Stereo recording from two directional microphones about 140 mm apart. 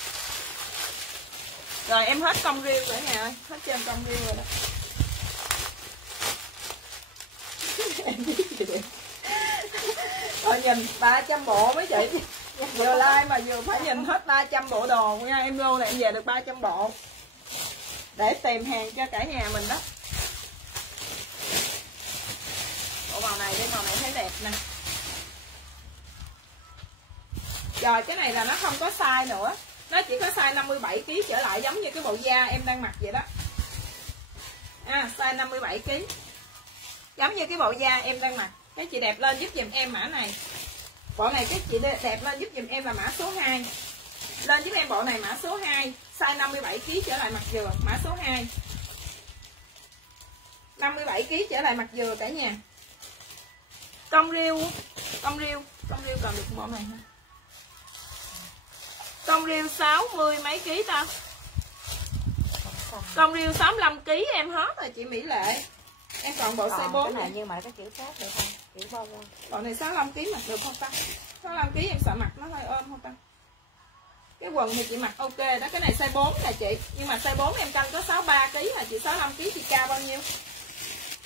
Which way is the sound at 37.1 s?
20° right (ahead or behind).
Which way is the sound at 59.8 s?
5° right (ahead or behind).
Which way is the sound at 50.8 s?
20° right (ahead or behind).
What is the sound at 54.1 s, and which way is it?
Speech, 20° right (ahead or behind).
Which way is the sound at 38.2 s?
35° right (ahead or behind).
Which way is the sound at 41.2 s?
25° right (ahead or behind).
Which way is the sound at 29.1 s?
25° right (ahead or behind).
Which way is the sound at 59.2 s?
20° right (ahead or behind).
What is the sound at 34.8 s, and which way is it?
Speech, 30° right (ahead or behind).